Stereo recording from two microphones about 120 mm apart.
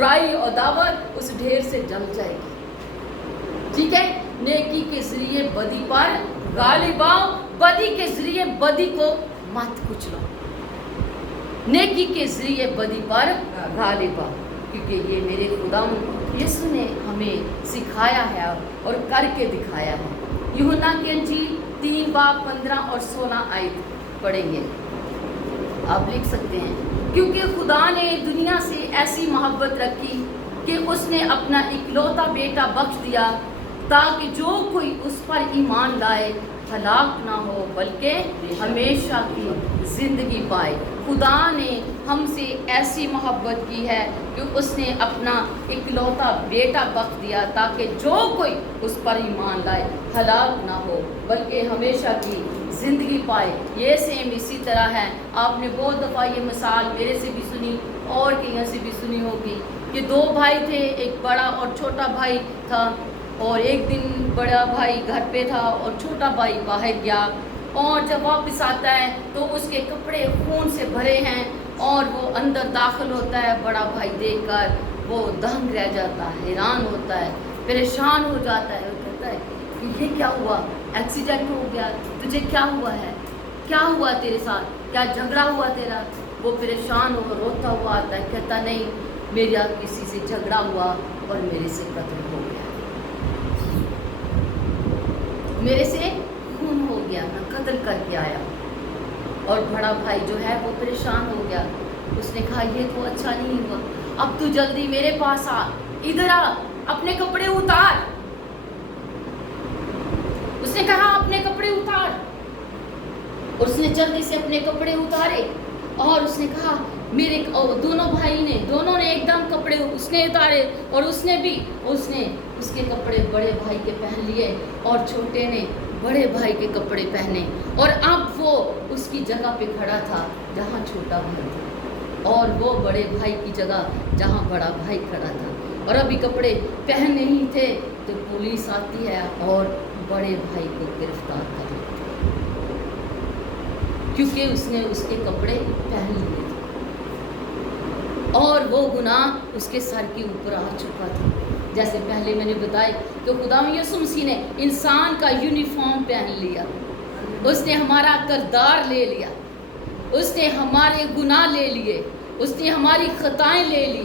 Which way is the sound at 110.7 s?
10° left (ahead or behind).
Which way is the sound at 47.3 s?
10° left (ahead or behind).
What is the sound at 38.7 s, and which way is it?
A woman's voice, 15° left (ahead or behind).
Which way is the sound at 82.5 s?
10° left (ahead or behind).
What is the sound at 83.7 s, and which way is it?
A woman's voice, 10° left (ahead or behind).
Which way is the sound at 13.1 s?
15° left (ahead or behind).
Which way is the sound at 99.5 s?
15° left (ahead or behind).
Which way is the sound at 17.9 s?
10° left (ahead or behind).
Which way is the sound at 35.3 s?
20° left (ahead or behind).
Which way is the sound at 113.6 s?
45° left (ahead or behind).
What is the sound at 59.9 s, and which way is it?
A woman's voice, 10° left (ahead or behind).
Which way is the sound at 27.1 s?
20° left (ahead or behind).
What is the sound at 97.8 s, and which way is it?
A woman's voice, 15° left (ahead or behind).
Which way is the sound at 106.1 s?
15° left (ahead or behind).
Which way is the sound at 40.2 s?
15° left (ahead or behind).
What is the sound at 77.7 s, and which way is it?
A woman's voice, 10° left (ahead or behind).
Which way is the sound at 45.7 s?
20° left (ahead or behind).